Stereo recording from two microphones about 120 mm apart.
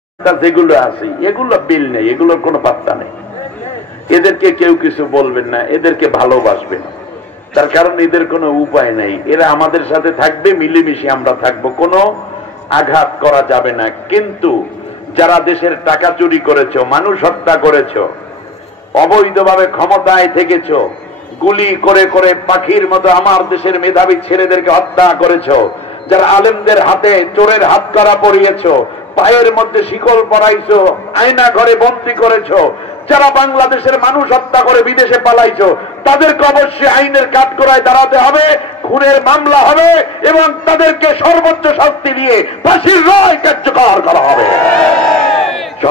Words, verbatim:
যেগুলো আছে এগুলো বিল নেই, এগুলোর কোনো পাত্তা নেই। এদেরকে কেউ কিছু বলবেন না, এদেরকে ভালোবাসবেন, তার কারণ এদের কোনো উপায় নেই। এরা আমাদের সাথে থাকবে, মিলেমিশে আমরা থাকবো, কোনো আঘাত করা যাবে না। কিন্তু যারা দেশের টাকা চুরি করেছ, মানুষ হত্যা করেছ, অবৈধভাবে ক্ষমতায় থেকেছ, গুলি করে করে পাখির মতো আমার দেশের মেধাবী ছেলেদেরকে হত্যা করেছ, যারা আলেমদের হাতে চোরের হাত করা পরিয়েছ, পায়ের মধ্যে শিকল পরাইছো, আয়না ঘরে বন্দী করেছো, যারা বাংলাদেশের মানুষ হত্যা করে বিদেশে পালাইছো, তাদেরকে অবশ্যই আইনের কাঠগড়ায় দাঁড়াতে হবে, খুনের মামলা হবে এবং তাদেরকে সর্বোচ্চ শাস্তি দিয়ে ফাঁসির রায় কার্যকর করা হবে।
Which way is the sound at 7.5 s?
45° left (ahead or behind).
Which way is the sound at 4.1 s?
50° left (ahead or behind).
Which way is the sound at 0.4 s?
50° left (ahead or behind).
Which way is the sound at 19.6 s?
50° left (ahead or behind).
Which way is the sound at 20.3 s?
55° left (ahead or behind).